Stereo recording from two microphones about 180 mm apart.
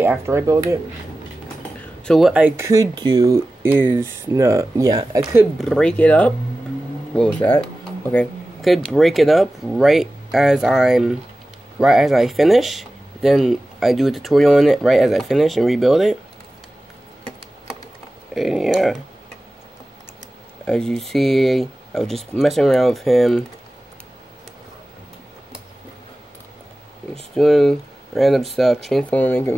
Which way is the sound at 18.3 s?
Centre (ahead or behind).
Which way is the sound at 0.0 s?
10° right (ahead or behind).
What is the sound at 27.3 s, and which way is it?
Speech, centre (ahead or behind).